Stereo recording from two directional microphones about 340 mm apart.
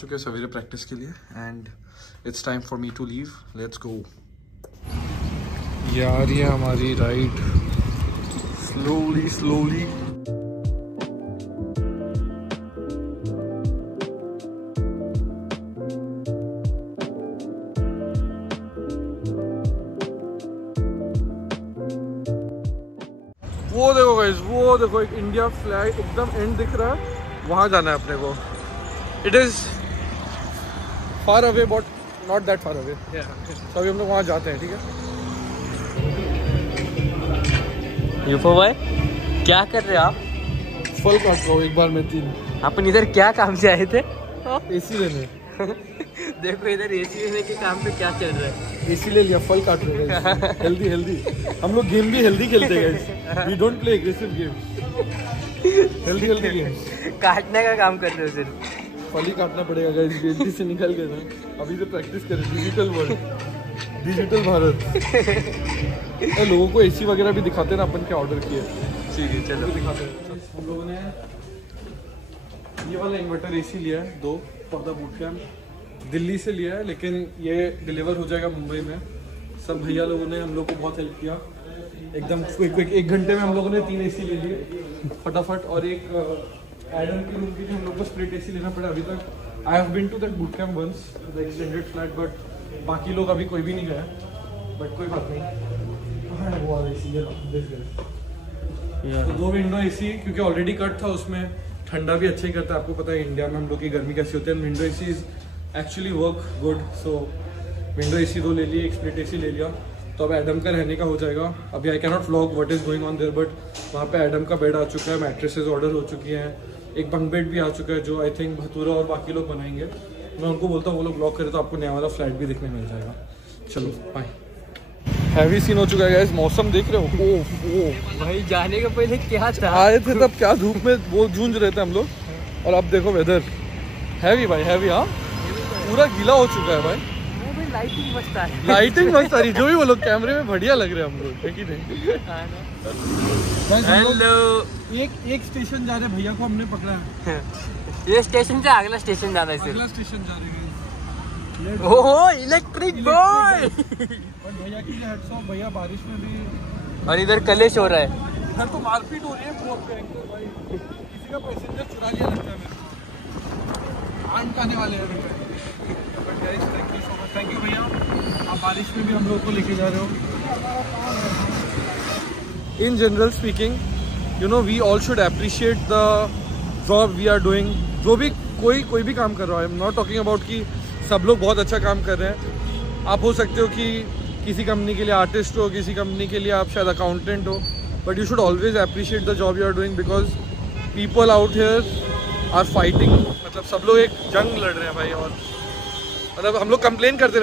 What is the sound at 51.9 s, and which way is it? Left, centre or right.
Speech, left.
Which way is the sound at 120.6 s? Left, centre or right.
Centre.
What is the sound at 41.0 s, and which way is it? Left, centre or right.
Speech, left.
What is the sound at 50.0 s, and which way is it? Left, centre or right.
A man's voice, centre.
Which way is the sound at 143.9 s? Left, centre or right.
Centre.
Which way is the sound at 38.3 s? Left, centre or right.
Centre.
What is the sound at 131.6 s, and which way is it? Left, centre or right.
Speech, centre.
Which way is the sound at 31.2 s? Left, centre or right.
Centre.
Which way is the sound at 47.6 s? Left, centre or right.
Right.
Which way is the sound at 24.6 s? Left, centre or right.
Centre.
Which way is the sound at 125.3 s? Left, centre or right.
Centre.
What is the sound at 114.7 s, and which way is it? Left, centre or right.
Speech, centre.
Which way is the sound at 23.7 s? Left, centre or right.
Centre.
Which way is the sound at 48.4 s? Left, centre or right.
Left.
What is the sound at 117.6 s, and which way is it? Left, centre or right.
Speech, centre.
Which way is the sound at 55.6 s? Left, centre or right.
Centre.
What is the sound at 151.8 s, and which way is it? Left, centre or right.
Speech, centre.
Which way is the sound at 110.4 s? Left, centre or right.
Centre.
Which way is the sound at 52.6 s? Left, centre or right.
Centre.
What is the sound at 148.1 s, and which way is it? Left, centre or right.
Speech, centre.